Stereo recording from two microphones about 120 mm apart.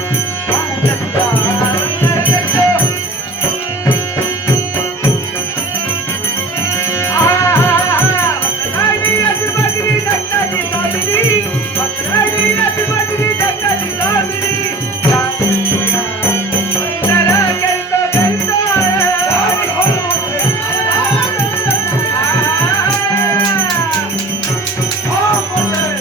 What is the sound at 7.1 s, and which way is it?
Music, 20° left (ahead or behind).